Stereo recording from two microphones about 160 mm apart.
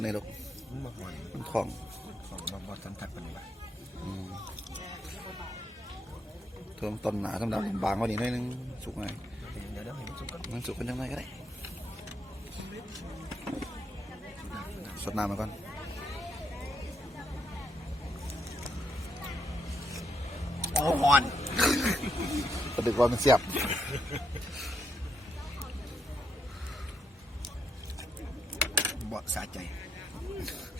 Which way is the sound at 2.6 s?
20° left (ahead or behind).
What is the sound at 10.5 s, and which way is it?
A man's voice, centre (ahead or behind).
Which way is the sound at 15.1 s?
Centre (ahead or behind).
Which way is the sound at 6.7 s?
Centre (ahead or behind).